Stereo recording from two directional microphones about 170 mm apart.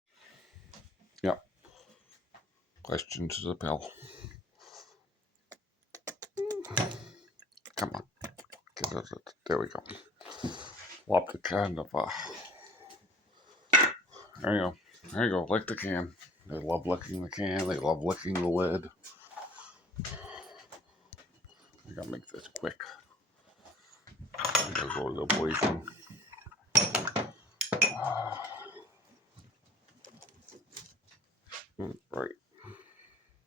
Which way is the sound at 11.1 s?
5° right (ahead or behind).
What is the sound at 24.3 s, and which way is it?
Cutlery, 5° left (ahead or behind).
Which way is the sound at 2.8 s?
20° left (ahead or behind).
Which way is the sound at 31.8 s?
10° right (ahead or behind).